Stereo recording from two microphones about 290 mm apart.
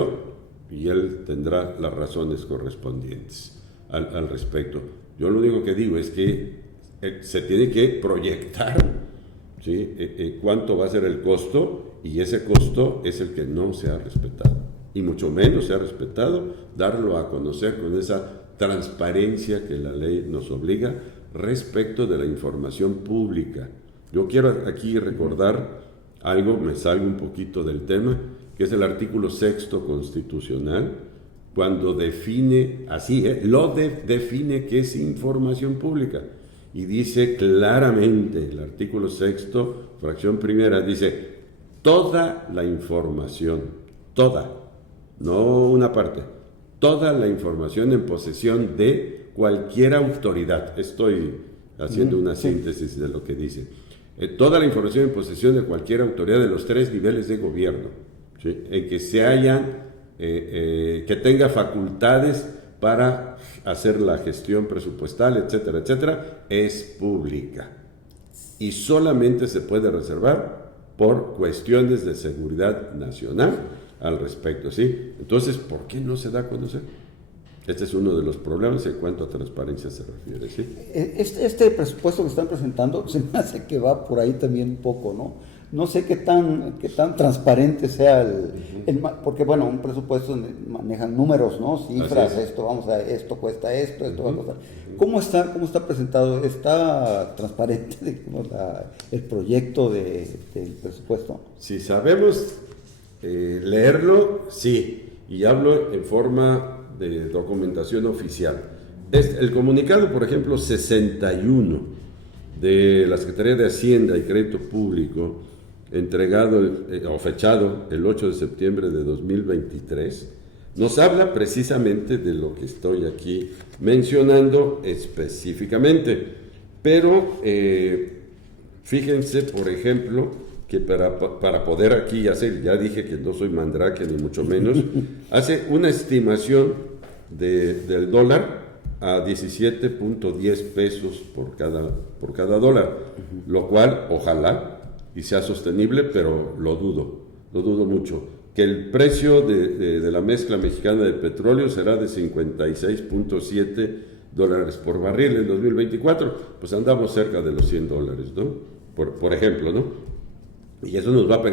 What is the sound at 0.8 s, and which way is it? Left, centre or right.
A man's voice, right.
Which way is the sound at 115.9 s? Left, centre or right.
Right.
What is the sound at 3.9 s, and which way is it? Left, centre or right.
A man's voice, right.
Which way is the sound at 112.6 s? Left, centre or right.
Right.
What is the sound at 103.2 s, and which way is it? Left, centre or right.
Speech, right.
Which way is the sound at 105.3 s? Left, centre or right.
Right.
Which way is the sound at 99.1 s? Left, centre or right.
Left.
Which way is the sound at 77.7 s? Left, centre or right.
Right.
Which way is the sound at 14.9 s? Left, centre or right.
Right.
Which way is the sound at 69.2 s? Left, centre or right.
Right.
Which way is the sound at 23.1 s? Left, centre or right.
Right.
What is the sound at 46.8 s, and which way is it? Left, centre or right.
Speech, right.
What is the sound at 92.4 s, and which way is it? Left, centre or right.
A man's voice, left.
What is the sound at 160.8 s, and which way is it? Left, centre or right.
A man's voice, right.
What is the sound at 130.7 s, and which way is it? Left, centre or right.
Speech, right.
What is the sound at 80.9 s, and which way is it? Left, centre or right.
A woman's voice, left.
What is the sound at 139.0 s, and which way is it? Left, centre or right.
A man's voice, right.